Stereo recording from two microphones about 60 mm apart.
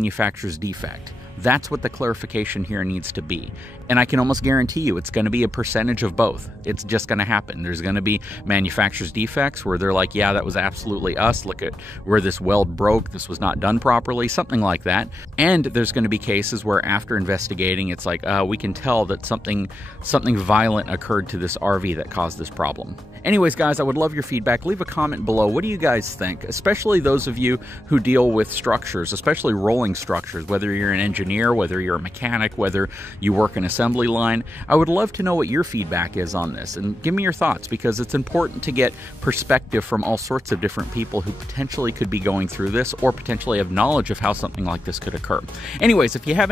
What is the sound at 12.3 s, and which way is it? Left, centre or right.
Speech, right.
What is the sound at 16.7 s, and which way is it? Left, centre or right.
Speech, right.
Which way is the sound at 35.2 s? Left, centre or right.
Right.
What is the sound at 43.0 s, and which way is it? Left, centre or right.
Speech, right.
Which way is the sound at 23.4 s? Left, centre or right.
Right.